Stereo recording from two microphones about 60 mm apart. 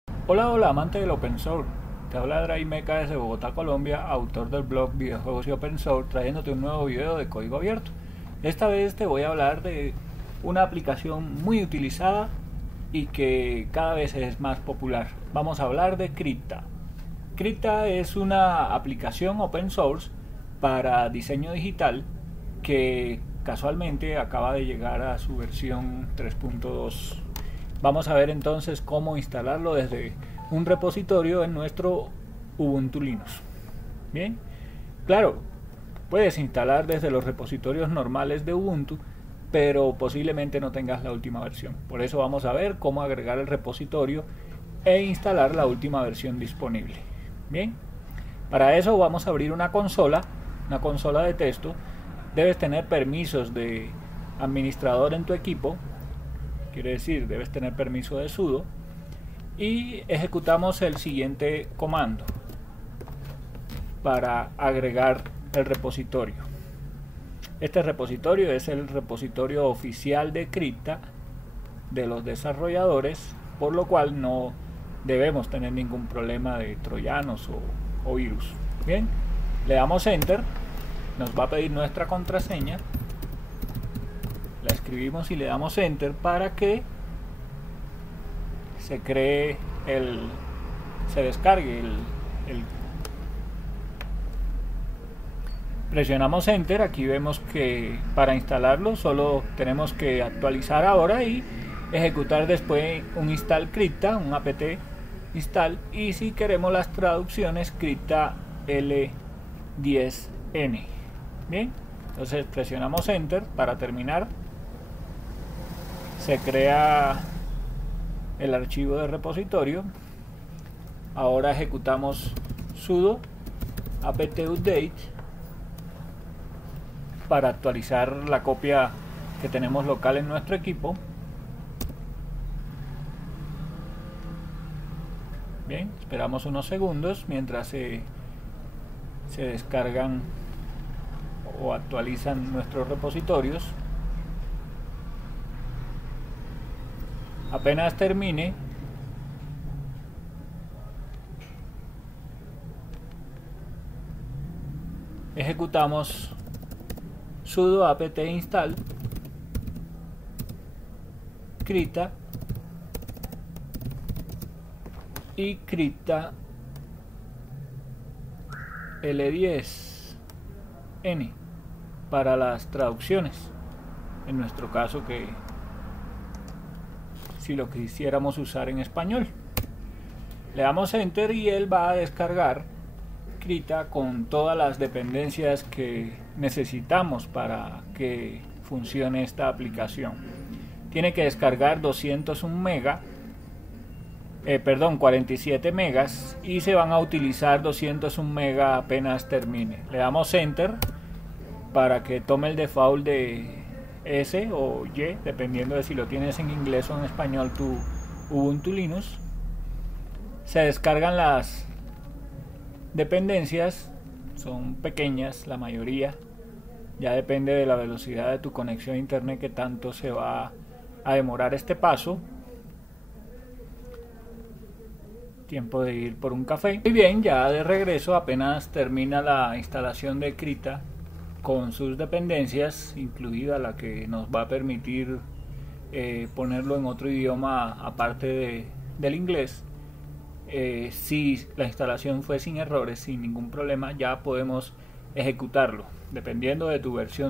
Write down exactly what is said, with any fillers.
Hola, hola, amante del Open Source. Te habla Draimeca desde Bogotá, Colombia, autor del blog Videojuegos y Open Source, trayéndote un nuevo video de código abierto. Esta vez te voy a hablar de una aplicación muy utilizada y que cada vez es más popular. Vamos a hablar de Krita. Krita es una aplicación open source para diseño digital que casualmente acaba de llegar a su versión tres punto dos. Vamos a ver entonces cómo instalarlo desde un repositorio en nuestro Ubuntu Linux. Bien, claro, puedes instalar desde los repositorios normales de Ubuntu, pero posiblemente no tengas la última versión. Por eso vamos a ver cómo agregar el repositorio e instalar la última versión disponible. Bien, para eso vamos a abrir una consola, una consola de texto. Debes tener permisos de administrador en tu equipo. Quiere decir, debes tener permiso de sudo, y ejecutamos el siguiente comando para agregar el repositorio. Este repositorio es el repositorio oficial de Krita de los desarrolladores, por lo cual no debemos tener ningún problema de troyanos o, o virus. Bien, le damos enter, nos va a pedir nuestra contraseña. La escribimos y le damos enter para que se cree el se descargue el, el presionamos enter. Aquí vemos que para instalarlo solo tenemos que actualizar ahora y ejecutar después un install Krita, un apt install, y si queremos las traducciones, Krita L diez N. Bien, entonces presionamos enter para terminar. Se crea el archivo de repositorio. Ahora ejecutamos sudo apt update para actualizar la copia que tenemos local en nuestro equipo. Bien, esperamos unos segundos mientras se, se descargan o actualizan nuestros repositorios. Apenas termine, ejecutamos sudo apt install Krita y Krita L diez N para las traducciones, en nuestro caso, que si lo quisiéramos usar en español. Le damos enter y él va a descargar Krita con todas las dependencias que necesitamos para que funcione esta aplicación. Tiene que descargar doscientos uno megas, eh, perdón, cuarenta y siete megas, y se van a utilizar doscientos uno megas apenas termine. Le damos enter para que tome el default de S o Y, dependiendo de si lo tienes en inglés o en español tu Ubuntu Linux. Se descargan las dependencias, son pequeñas la mayoría, ya depende de la velocidad de tu conexión a internet que tanto se va a demorar este paso. Tiempo de ir por un café. Muy bien, ya de regreso, apenas termina la instalación de Krita con sus dependencias, incluida la que nos va a permitir eh, ponerlo en otro idioma aparte de, del inglés. Eh, si la instalación fue sin errores, sin ningún problema, ya podemos ejecutarlo. Dependiendo de tu versión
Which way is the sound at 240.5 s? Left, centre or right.
Centre.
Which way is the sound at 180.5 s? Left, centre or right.
Centre.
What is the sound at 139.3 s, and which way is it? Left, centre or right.
Speech, centre.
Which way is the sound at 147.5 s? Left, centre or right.
Centre.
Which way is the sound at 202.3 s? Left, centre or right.
Centre.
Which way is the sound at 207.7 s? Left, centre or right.
Centre.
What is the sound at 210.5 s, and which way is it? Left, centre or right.
A man's voice, centre.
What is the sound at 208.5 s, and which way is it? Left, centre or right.
A man's voice, centre.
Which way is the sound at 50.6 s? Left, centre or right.
Centre.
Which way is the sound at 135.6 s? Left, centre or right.
Centre.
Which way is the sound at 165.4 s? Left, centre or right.
Centre.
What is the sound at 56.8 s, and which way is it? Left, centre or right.
Speech, centre.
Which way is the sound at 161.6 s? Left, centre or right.
Centre.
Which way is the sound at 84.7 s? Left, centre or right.
Centre.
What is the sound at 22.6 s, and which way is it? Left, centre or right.
Speech, centre.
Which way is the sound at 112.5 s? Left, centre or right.
Centre.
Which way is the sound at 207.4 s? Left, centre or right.
Right.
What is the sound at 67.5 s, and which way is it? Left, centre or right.
Speech, centre.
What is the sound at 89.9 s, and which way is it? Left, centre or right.
Speech, centre.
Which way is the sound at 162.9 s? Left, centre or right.
Right.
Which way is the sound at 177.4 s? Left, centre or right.
Centre.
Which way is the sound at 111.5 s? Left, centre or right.
Centre.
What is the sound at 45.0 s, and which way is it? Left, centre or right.
Speech, centre.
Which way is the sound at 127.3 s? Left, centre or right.
Centre.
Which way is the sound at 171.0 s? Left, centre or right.
Centre.